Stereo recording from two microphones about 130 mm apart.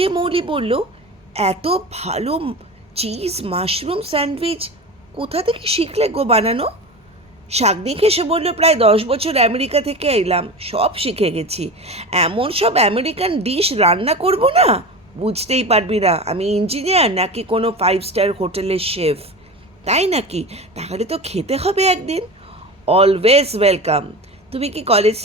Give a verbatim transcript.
মৌলি বলল, এত ভালো চিজ মাশরুম স্যান্ডউইচ কোথা থেকে শিখলে গো বানানো? শাগনিক এসে বলল, প্রায় দশ বছর আমেরিকা থেকে এলাম, সব শিখে গেছি। এমন সব আমেরিকান ডিশ রান্না করব না, বুঝতেই পারবি না আমি ইঞ্জিনিয়ার নাকি কোনো ফাইভ স্টার হোটেলের শেফ। তাই নাকি? তাহলে তো খেতে হবে একদিন। Always welcome. তুমি কি কলেজ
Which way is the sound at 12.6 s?
50° right (ahead or behind).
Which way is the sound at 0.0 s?
40° right (ahead or behind).